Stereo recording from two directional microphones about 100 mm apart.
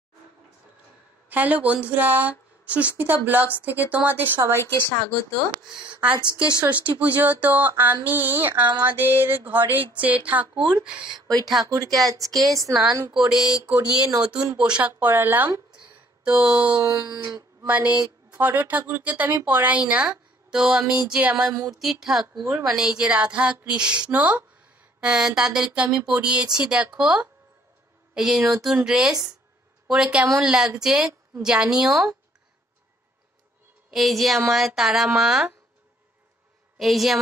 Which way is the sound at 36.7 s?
Centre (ahead or behind).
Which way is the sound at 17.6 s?
15° right (ahead or behind).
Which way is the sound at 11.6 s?
35° right (ahead or behind).